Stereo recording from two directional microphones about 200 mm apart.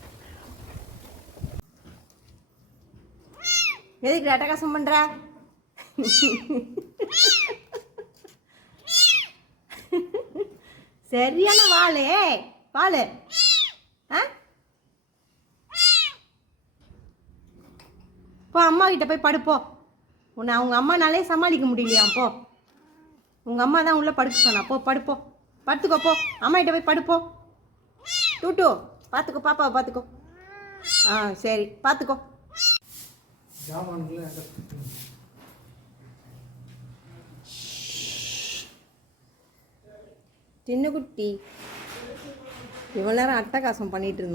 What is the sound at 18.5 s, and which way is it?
A woman's voice, 15° right (ahead or behind).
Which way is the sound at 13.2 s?
25° right (ahead or behind).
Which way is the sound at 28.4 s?
15° right (ahead or behind).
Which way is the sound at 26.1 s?
Centre (ahead or behind).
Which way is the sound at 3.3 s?
15° right (ahead or behind).